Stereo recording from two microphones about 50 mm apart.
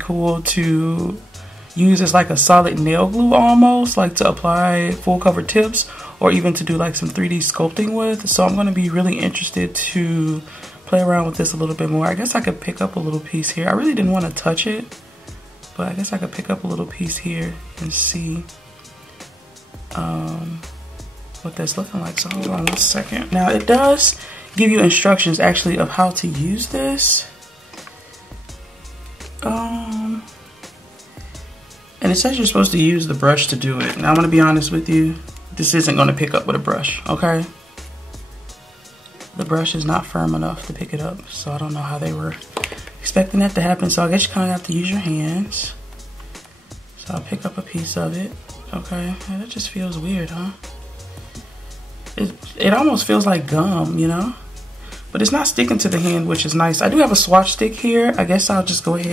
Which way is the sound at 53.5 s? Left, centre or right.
Right.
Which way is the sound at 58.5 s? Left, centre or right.
Centre.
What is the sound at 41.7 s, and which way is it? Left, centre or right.
Speech, centre.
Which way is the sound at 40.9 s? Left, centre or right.
Centre.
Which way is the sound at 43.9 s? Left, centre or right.
Right.